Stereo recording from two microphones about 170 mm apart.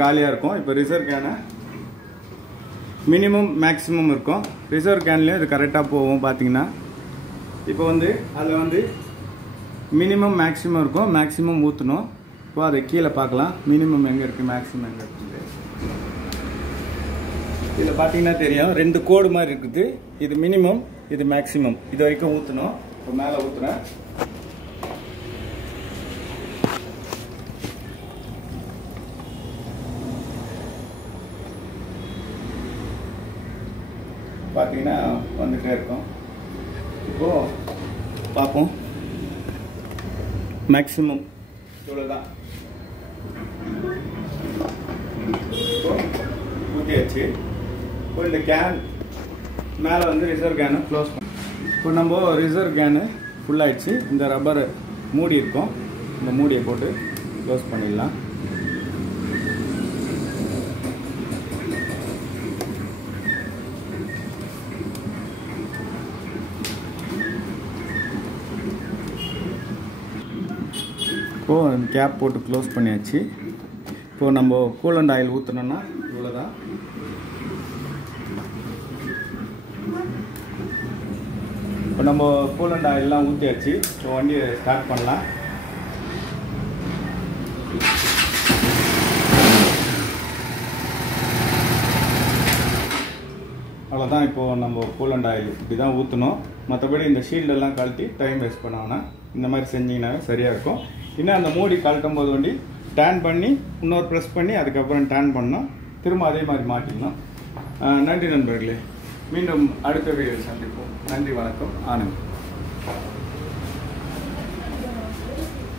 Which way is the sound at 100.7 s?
65° left (ahead or behind).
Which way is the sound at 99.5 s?
50° left (ahead or behind).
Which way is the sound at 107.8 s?
55° left (ahead or behind).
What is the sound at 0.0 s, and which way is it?
Speech, 25° right (ahead or behind).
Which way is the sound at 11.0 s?
40° right (ahead or behind).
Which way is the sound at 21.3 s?
65° right (ahead or behind).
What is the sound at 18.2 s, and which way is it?
Speech, 60° right (ahead or behind).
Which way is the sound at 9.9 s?
20° right (ahead or behind).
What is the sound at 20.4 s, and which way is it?
Speech, 80° right.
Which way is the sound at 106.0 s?
35° left (ahead or behind).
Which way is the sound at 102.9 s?
40° left (ahead or behind).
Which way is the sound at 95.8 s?
50° left (ahead or behind).